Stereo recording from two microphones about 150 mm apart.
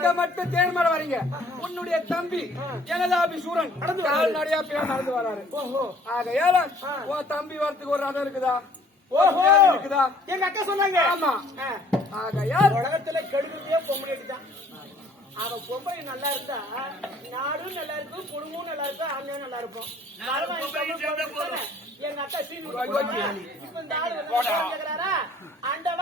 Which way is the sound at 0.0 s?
10° left (ahead or behind).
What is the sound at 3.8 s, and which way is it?
Speech, 20° right (ahead or behind).